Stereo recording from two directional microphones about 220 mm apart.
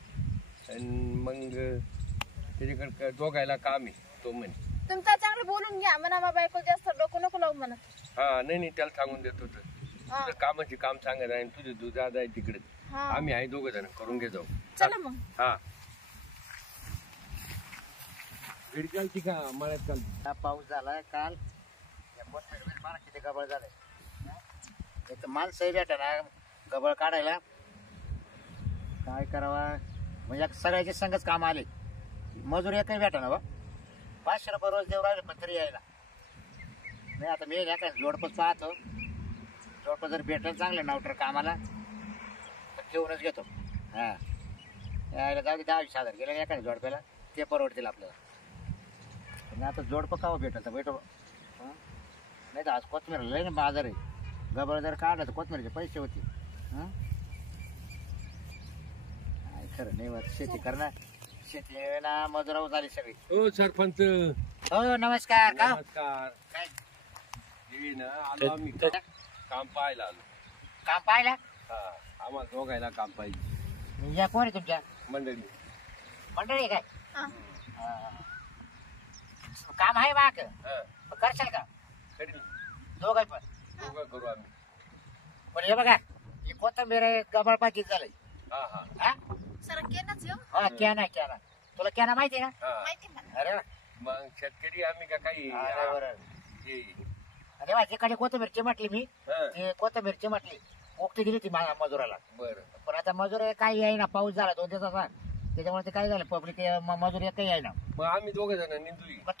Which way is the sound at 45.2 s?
Centre (ahead or behind).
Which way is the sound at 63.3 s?
55° right (ahead or behind).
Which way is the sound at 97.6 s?
10° left (ahead or behind).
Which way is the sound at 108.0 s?
15° right (ahead or behind).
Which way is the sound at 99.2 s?
10° right (ahead or behind).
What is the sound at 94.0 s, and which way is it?
Speech, 10° right (ahead or behind).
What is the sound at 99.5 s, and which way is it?
Speech, 10° left (ahead or behind).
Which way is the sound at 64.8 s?
5° right (ahead or behind).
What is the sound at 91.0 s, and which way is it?
Speech, 10° left (ahead or behind).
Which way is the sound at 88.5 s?
15° right (ahead or behind).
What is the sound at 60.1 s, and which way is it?
Speech, 15° right (ahead or behind).